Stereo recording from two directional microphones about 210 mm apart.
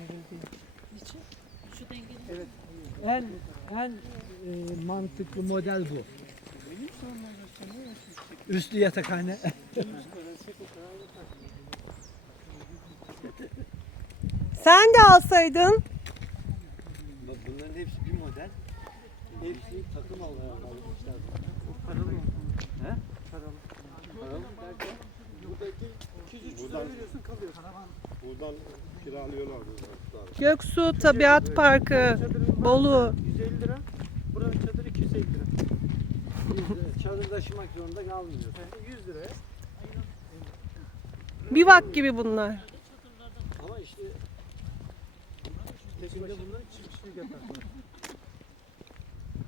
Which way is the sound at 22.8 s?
5° right (ahead or behind).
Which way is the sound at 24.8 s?
5° left (ahead or behind).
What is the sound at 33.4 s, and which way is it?
Speech, 5° left (ahead or behind).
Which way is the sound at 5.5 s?
55° left (ahead or behind).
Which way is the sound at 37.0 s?
15° left (ahead or behind).